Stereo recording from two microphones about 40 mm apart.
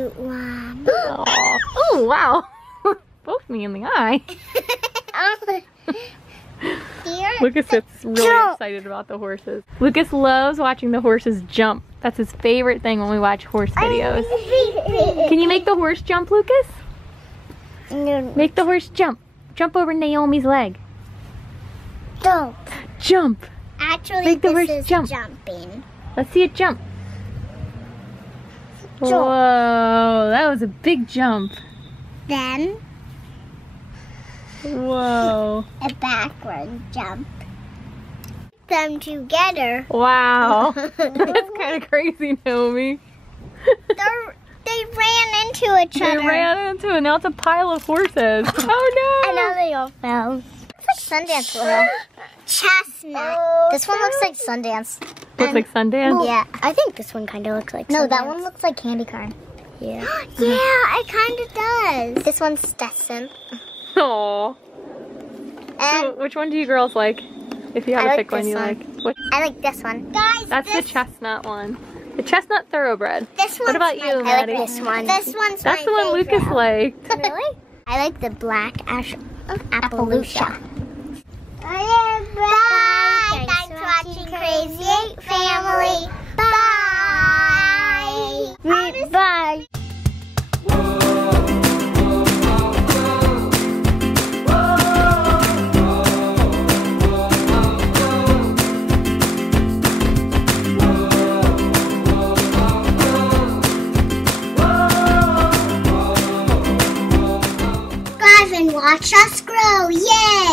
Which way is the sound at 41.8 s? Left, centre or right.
Centre.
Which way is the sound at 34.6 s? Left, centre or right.
Centre.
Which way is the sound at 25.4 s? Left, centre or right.
Centre.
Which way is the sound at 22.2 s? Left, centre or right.
Centre.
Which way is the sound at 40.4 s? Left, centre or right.
Centre.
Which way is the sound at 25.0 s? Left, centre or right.
Centre.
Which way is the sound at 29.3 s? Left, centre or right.
Centre.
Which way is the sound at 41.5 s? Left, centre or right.
Centre.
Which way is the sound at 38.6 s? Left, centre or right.
Centre.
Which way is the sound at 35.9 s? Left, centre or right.
Centre.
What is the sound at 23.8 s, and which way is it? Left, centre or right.
A woman's voice, centre.